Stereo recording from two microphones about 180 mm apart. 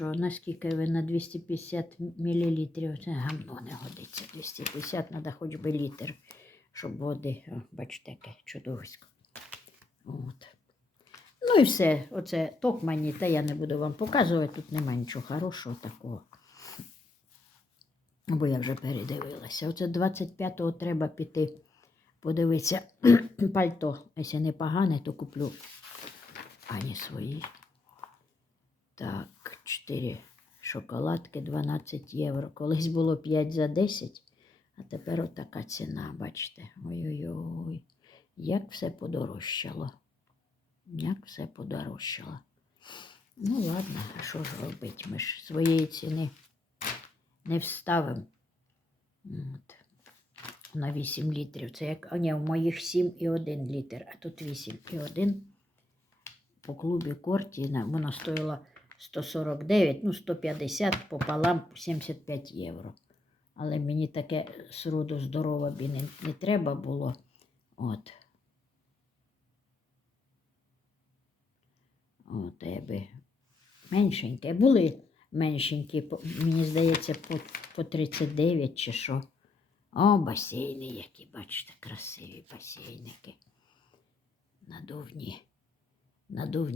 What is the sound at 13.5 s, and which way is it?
Speech, 25° left (ahead or behind).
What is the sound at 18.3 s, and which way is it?
Speech, 25° left (ahead or behind).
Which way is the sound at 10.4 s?
30° left (ahead or behind).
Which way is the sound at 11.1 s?
25° left (ahead or behind).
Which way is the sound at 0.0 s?
10° left (ahead or behind).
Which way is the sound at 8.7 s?
15° left (ahead or behind).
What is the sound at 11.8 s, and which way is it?
Speech, 5° left (ahead or behind).